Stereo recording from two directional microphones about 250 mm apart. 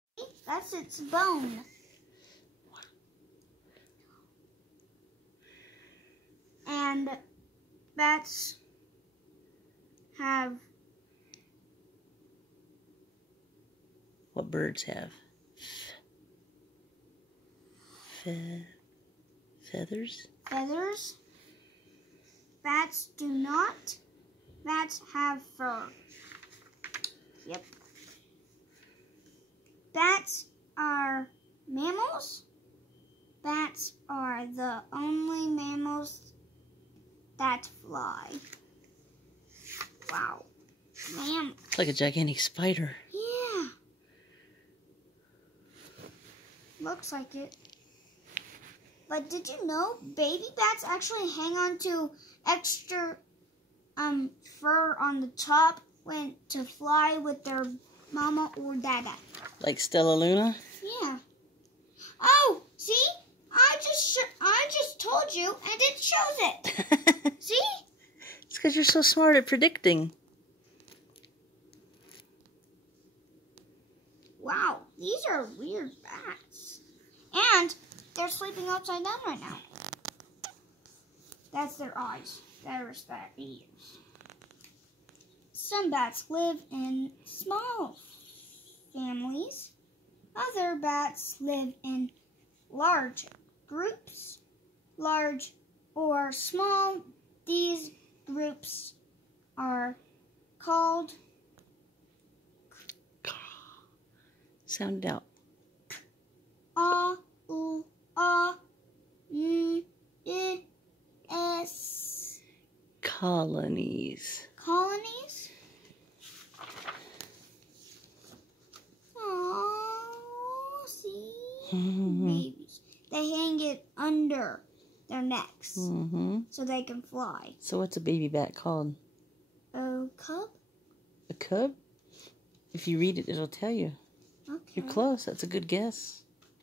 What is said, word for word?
That's its bone. And bats have... What birds have? Fe feathers? Feathers. Bats do not. Bats have fur. Yep. Bats are mammals. Bats are the only mammals that fly. Wow. Man. It's like a gigantic spider. Yeah. Looks like it. But did you know baby bats actually hang on to extra um, fur on the top when to fly with their mama or dada? Like Stella Luna? Yeah. Oh, see? I just sh I just told you, and it shows it. See? It's because you're so smart at predicting. Wow, these are weird bats. And they're sleeping upside down right now. That's their eyes. There's their ears. Some bats live in small families. Other bats live in large groups. Large or small, these groups are called... Sound it out. A, U, A, N, I, S. Colonies. Colonies? Oh, see? Mm-hmm. Babies. They hang it under their necks mm-hmm. so they can fly. So what's a baby bat called? A cub. A cub? If you read it, it'll tell you. Okay. You're close. That's a good guess.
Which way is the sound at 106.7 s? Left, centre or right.
Centre.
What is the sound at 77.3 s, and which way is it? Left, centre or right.
A child's voice, centre.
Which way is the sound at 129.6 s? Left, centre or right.
Centre.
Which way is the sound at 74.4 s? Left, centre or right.
Centre.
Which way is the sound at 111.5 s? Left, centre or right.
Centre.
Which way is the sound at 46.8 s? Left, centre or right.
Centre.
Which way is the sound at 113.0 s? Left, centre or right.
Centre.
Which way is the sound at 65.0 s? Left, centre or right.
Left.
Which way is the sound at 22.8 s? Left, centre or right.
Centre.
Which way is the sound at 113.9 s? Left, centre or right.
Centre.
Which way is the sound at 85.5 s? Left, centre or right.
Centre.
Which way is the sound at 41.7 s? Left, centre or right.
Centre.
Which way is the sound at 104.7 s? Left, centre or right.
Centre.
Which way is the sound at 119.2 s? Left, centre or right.
Centre.